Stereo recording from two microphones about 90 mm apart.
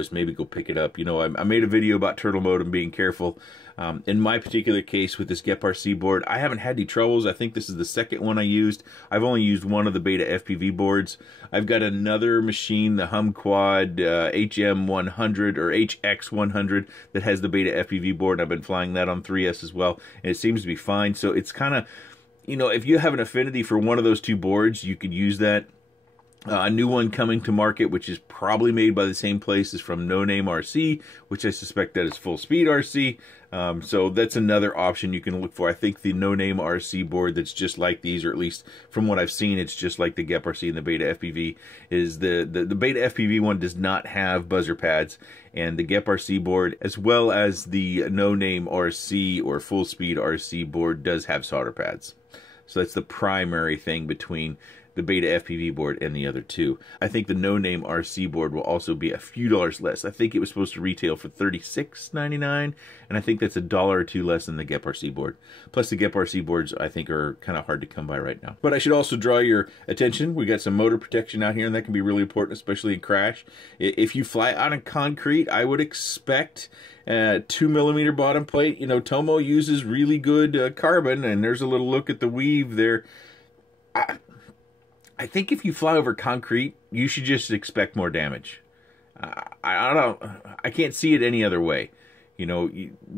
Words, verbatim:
maybe go pick it up. You know, I, I made a video about turtle mode and being careful. Um, in my particular case with this Gepard C-board, I haven't had any troubles. I think this is the second one I used. I've only used one of the Beta F P V boards. I've got another machine, the HumQuad uh, H M one hundred or H X one hundred, that has the Beta F P V board. I've been flying that on three S as well, and it seems to be fine. So it's kind of, you know, if you have an affinity for one of those two boards, you could use that. Uh, a new one coming to market, which is probably made by the same place, is from No Name R C, which I suspect that is Full Speed R C. Um, so that's another option you can look for. I think the No Name R C board that's just like these, or at least from what I've seen, it's just like the Gepard C and the Beta F P V. Is the, the, the Beta F P V one does not have buzzer pads, and the Gepard C board, as well as the No Name R C or Full Speed R C board, does have solder pads. So that's the primary thing between the Beta F P V board and the other two. I think the No Name R C board will also be a few dollars less. I think it was supposed to retail for thirty-six ninety-nine, and I think that's a dollar or two less than the Gepard C board. Plus the Gepard C boards I think are kind of hard to come by right now. But I should also draw your attention, we got some motor protection out here, and that can be really important, especially in crash. If you fly out on concrete, I would expect Uh, two millimeter bottom plate. You know, Tomo uses really good uh, carbon, and there's a little look at the weave there. I, I think if you fly over concrete, you should just expect more damage. Uh, I, I don't, I can't see it any other way. You know, you,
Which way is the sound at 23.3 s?
25° left (ahead or behind).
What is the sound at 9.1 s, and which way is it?
Speech, 25° left (ahead or behind).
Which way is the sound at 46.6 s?
25° left (ahead or behind).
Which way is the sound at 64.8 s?
60° left (ahead or behind).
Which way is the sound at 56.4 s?
70° left (ahead or behind).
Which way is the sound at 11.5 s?
60° left (ahead or behind).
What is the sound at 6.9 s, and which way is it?
Speech, 75° left (ahead or behind).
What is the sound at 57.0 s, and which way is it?
Speech, 35° left (ahead or behind).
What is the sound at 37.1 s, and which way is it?
Speech, 50° left (ahead or behind).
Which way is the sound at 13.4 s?
15° left (ahead or behind).